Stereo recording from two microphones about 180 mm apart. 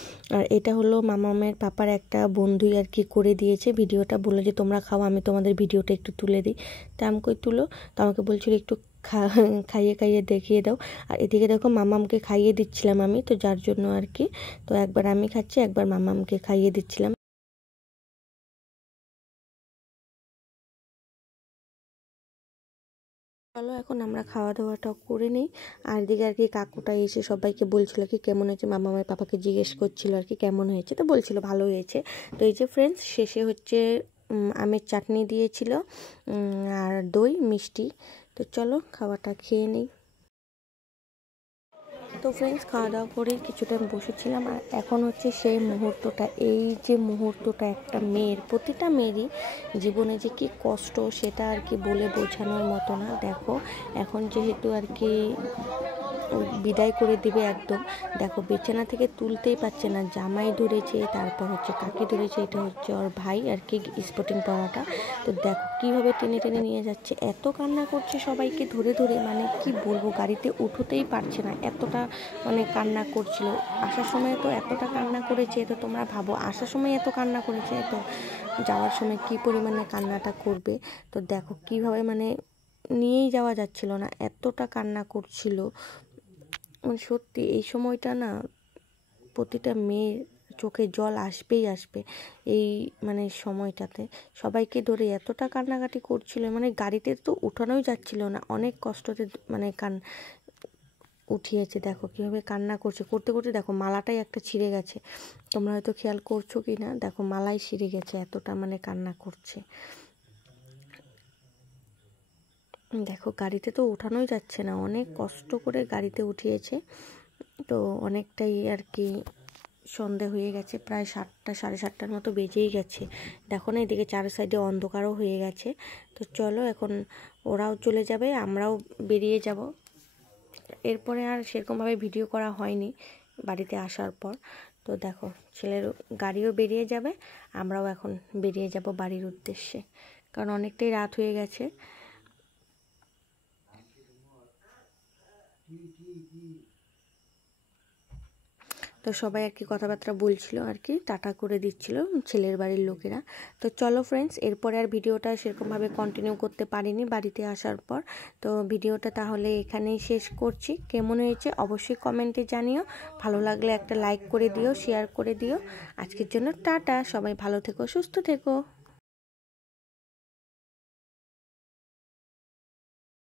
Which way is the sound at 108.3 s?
15° left (ahead or behind).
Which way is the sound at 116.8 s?
10° left (ahead or behind).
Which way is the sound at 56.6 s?
15° left (ahead or behind).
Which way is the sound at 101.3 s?
25° left (ahead or behind).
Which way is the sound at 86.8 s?
15° left (ahead or behind).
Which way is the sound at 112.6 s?
15° left (ahead or behind).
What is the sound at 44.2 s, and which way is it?
Speech, 15° left (ahead or behind).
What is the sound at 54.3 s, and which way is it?
Speech, 5° left (ahead or behind).